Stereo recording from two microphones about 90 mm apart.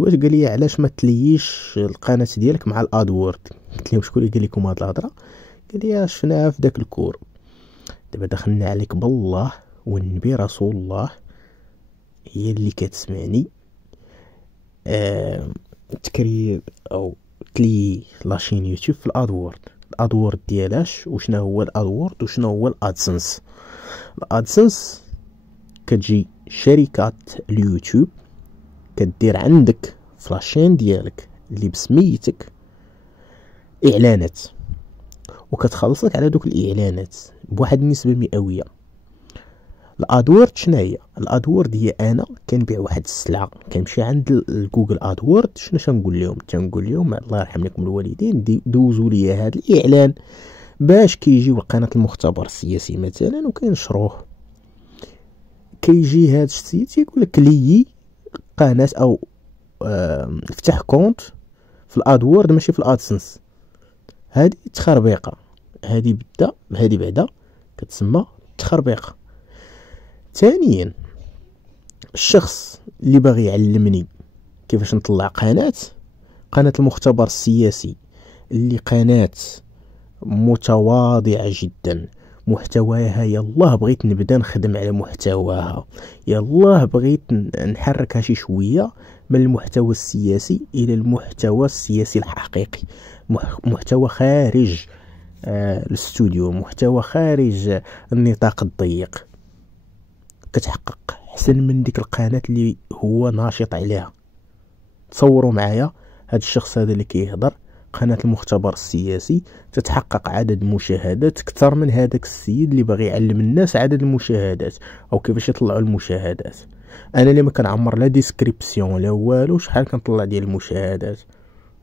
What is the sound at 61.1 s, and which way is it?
Speech, 25° left (ahead or behind).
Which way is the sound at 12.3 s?
30° left (ahead or behind).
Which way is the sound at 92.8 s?
40° left (ahead or behind).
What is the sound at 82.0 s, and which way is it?
A man's voice, 25° left (ahead or behind).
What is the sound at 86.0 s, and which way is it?
A man's voice, 30° left (ahead or behind).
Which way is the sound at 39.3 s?
50° left (ahead or behind).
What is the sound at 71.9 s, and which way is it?
Speech, 30° left (ahead or behind).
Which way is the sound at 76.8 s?
35° left (ahead or behind).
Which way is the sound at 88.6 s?
45° left (ahead or behind).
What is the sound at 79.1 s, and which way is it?
Speech, 70° left (ahead or behind).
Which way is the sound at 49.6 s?
55° left (ahead or behind).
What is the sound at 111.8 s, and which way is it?
Speech, 35° left (ahead or behind).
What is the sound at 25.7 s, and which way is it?
Speech, 25° left (ahead or behind).